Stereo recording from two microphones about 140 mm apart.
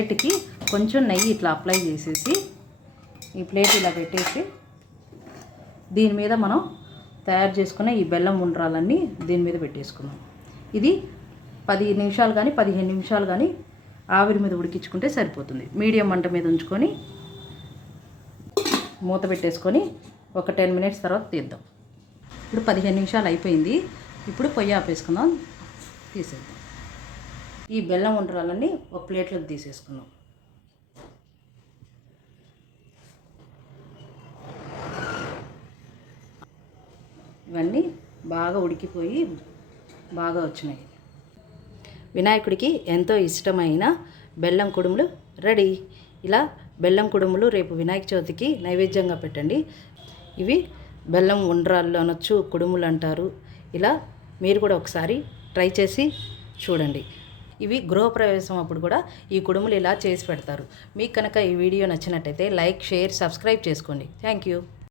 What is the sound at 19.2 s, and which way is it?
A woman's voice, 25° left (ahead or behind).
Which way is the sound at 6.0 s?
25° left (ahead or behind).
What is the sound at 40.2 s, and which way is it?
A woman's voice, 30° left (ahead or behind).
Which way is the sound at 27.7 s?
30° left (ahead or behind).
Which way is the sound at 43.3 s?
90° left.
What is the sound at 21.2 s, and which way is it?
A woman's voice, 5° left (ahead or behind).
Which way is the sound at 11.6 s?
20° left (ahead or behind).